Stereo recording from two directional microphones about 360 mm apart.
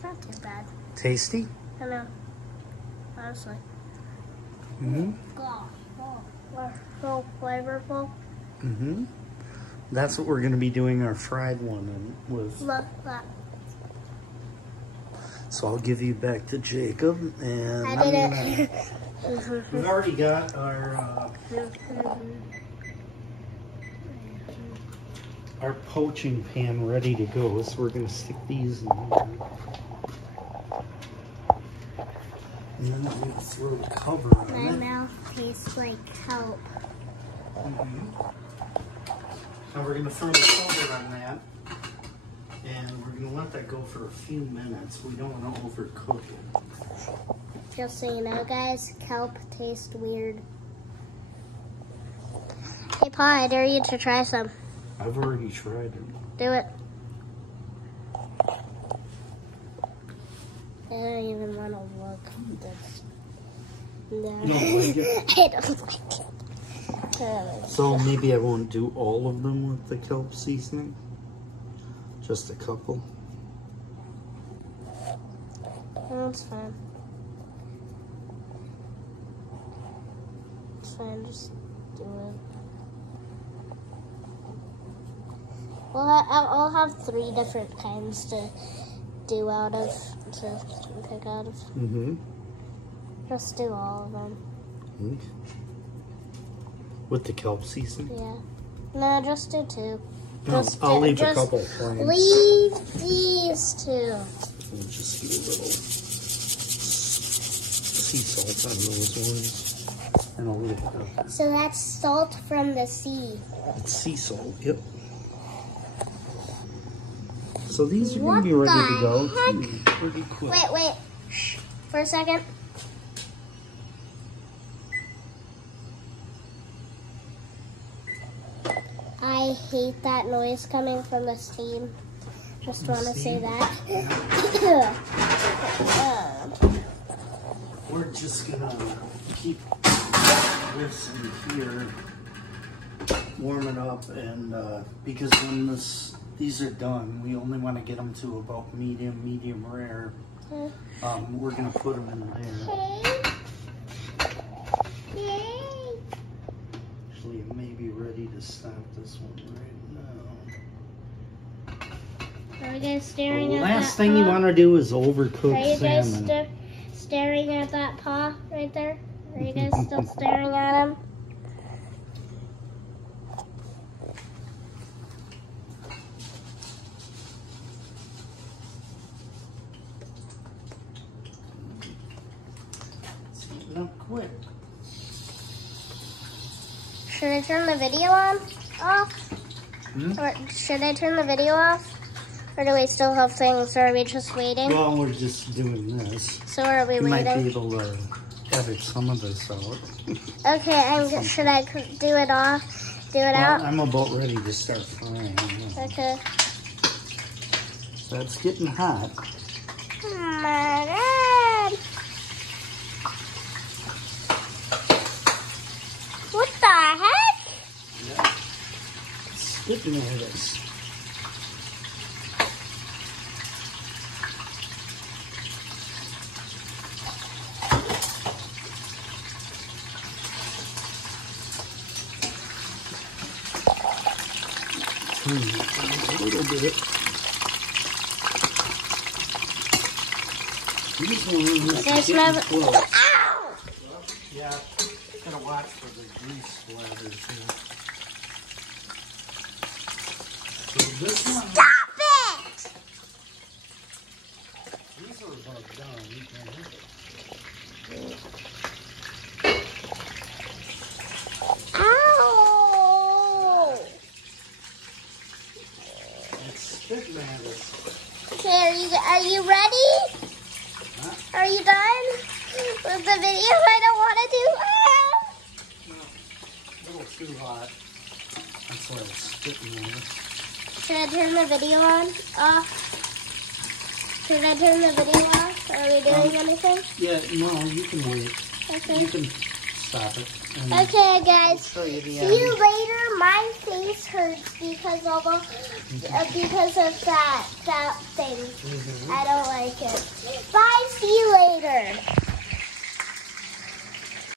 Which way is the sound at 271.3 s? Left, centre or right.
Centre.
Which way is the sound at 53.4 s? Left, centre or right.
Right.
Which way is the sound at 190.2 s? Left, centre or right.
Centre.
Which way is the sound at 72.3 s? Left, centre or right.
Centre.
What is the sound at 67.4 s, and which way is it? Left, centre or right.
A woman's voice, centre.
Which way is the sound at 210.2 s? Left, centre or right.
Centre.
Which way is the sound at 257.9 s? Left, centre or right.
Centre.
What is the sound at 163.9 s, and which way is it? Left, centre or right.
A child's voice, centre.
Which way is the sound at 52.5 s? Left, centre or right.
Centre.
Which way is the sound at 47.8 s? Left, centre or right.
Centre.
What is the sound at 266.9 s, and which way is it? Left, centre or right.
Bathtub, centre.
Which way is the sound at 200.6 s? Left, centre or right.
Centre.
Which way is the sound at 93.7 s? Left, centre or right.
Centre.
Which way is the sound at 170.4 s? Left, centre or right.
Right.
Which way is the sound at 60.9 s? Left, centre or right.
Centre.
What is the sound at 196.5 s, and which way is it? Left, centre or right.
A woman's voice, centre.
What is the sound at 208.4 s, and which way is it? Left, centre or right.
A child's voice, centre.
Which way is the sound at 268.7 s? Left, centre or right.
Centre.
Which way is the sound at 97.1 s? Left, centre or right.
Centre.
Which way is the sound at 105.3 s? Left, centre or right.
Centre.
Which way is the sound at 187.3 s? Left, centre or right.
Centre.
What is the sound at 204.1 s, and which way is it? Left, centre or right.
Speech, right.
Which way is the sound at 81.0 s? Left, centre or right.
Centre.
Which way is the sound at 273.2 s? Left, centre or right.
Centre.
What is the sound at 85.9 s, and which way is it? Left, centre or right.
A child's voice, centre.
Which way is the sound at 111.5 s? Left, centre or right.
Centre.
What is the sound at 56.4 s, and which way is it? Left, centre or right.
A woman's voice, centre.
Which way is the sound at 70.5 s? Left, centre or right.
Centre.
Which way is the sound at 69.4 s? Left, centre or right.
Centre.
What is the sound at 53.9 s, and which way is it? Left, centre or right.
A woman's voice, centre.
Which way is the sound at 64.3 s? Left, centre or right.
Centre.